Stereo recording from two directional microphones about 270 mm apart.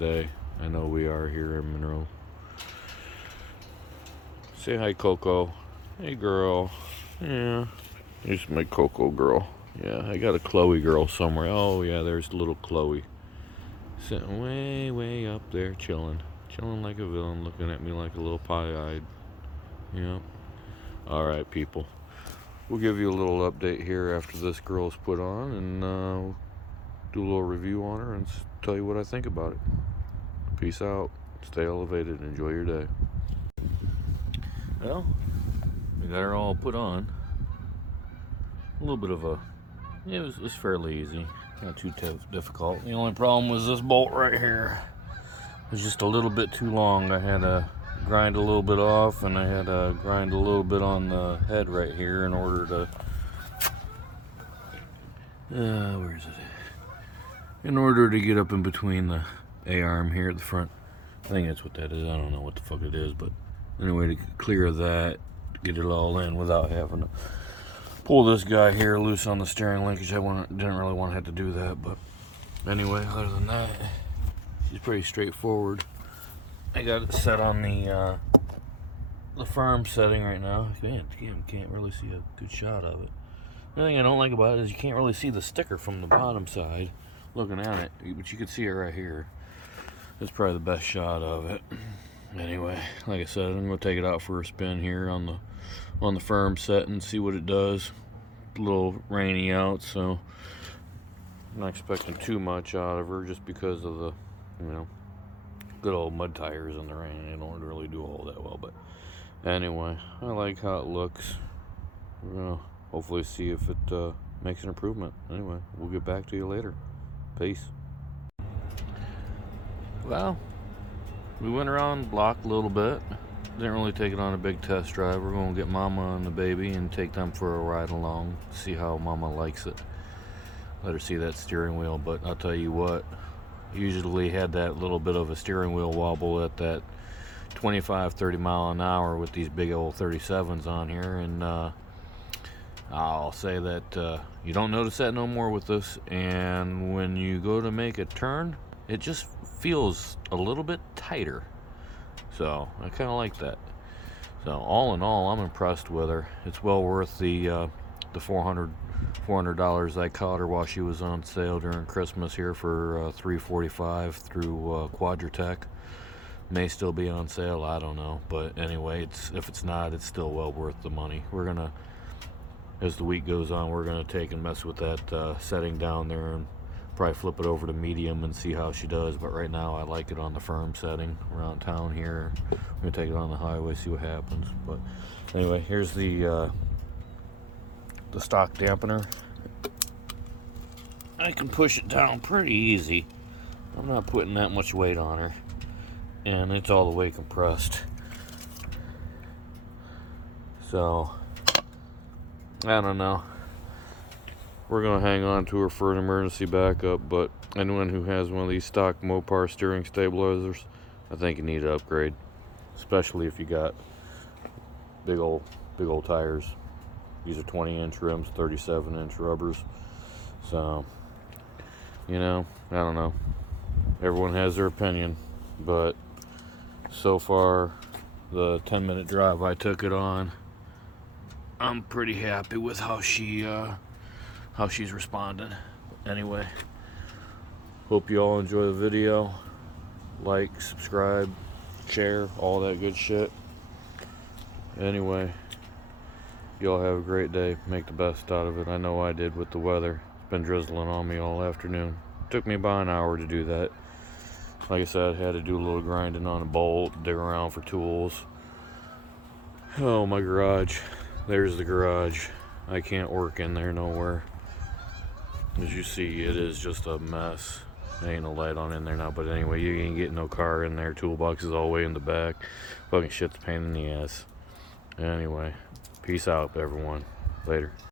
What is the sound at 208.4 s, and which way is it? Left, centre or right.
Speech, centre.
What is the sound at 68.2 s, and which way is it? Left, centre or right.
Speech, centre.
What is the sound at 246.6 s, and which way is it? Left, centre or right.
Speech, centre.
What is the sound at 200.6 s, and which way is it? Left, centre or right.
Speech, centre.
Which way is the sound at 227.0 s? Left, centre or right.
Centre.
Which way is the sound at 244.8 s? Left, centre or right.
Centre.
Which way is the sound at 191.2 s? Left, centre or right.
Right.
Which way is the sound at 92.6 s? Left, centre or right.
Centre.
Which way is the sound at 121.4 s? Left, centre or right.
Centre.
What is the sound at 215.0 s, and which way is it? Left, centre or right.
Speech, centre.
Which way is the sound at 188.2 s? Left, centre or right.
Centre.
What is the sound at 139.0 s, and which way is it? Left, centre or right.
Speech, centre.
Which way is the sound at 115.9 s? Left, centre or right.
Centre.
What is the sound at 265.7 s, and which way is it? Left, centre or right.
Speech, centre.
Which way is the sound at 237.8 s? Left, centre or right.
Centre.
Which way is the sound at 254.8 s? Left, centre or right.
Centre.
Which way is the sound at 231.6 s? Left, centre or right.
Centre.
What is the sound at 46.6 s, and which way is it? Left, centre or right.
Speech, centre.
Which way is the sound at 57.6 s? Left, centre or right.
Centre.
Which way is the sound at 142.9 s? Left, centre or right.
Centre.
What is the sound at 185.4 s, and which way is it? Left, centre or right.
Speech, right.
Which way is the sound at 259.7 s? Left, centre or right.
Centre.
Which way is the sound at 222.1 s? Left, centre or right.
Centre.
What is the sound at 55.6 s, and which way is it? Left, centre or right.
Speech, centre.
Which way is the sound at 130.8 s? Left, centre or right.
Centre.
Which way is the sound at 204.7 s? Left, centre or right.
Centre.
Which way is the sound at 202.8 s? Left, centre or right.
Centre.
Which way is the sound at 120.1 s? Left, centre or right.
Centre.